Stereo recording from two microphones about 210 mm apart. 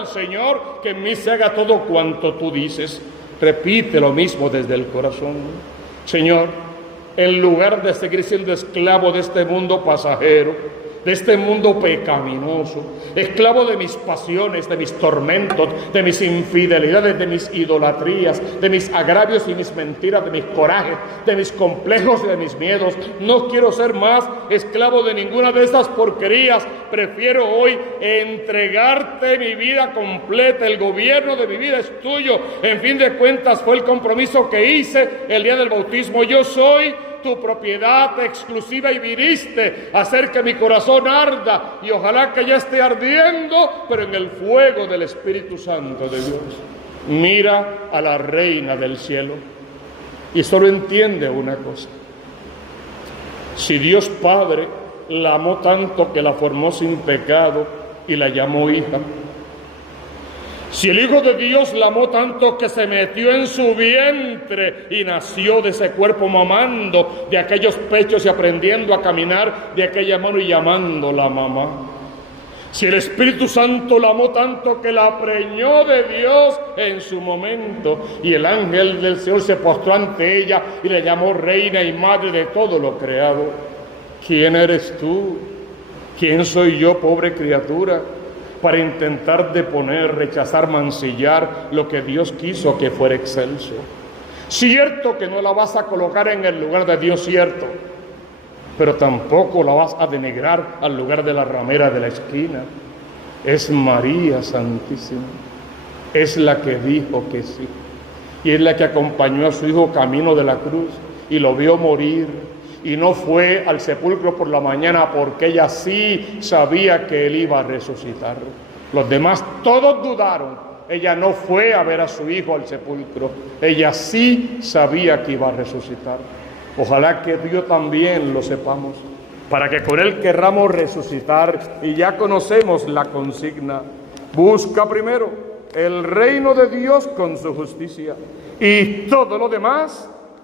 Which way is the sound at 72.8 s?
25° left (ahead or behind).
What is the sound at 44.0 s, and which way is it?
A man's voice, 25° left (ahead or behind).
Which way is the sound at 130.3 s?
5° right (ahead or behind).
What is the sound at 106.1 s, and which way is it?
A man's voice, 20° left (ahead or behind).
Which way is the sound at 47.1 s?
25° left (ahead or behind).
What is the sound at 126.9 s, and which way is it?
A man's voice, 60° left (ahead or behind).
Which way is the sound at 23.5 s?
20° left (ahead or behind).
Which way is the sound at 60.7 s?
25° left (ahead or behind).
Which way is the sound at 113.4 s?
20° left (ahead or behind).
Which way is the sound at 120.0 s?
20° left (ahead or behind).